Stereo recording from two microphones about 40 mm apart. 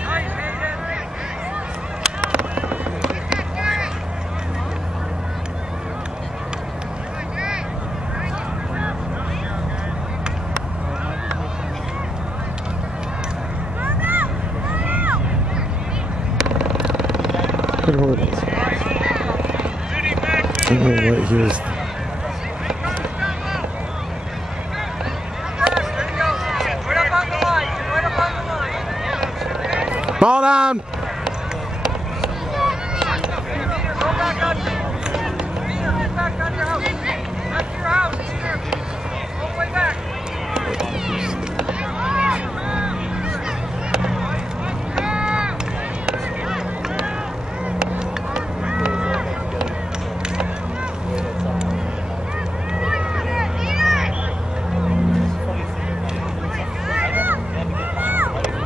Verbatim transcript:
Good hold it. I don't know what he was. Ball down.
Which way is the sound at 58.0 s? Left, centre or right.
Right.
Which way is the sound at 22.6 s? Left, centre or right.
Centre.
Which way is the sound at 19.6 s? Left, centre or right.
Centre.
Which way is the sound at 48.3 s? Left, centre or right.
Right.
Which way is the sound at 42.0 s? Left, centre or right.
Right.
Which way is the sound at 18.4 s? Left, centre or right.
Right.